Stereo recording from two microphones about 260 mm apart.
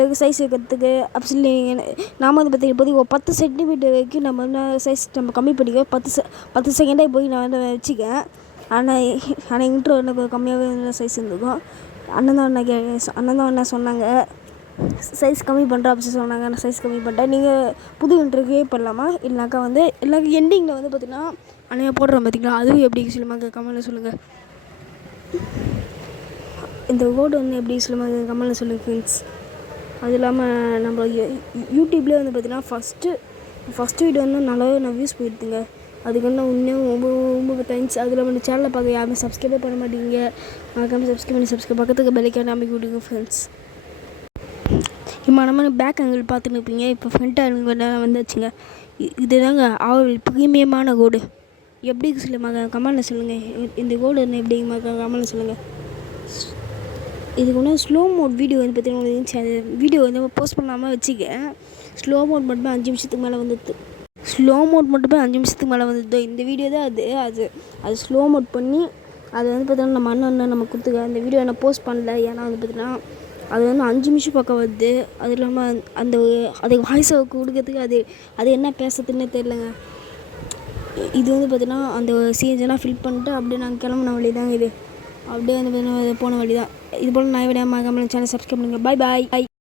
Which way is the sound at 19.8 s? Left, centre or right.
Left.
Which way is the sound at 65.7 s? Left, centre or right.
Left.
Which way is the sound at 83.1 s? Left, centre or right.
Centre.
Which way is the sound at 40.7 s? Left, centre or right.
Left.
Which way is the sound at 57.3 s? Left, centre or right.
Centre.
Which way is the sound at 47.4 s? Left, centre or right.
Left.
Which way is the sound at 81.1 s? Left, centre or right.
Left.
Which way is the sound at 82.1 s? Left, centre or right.
Left.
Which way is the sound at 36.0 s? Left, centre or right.
Centre.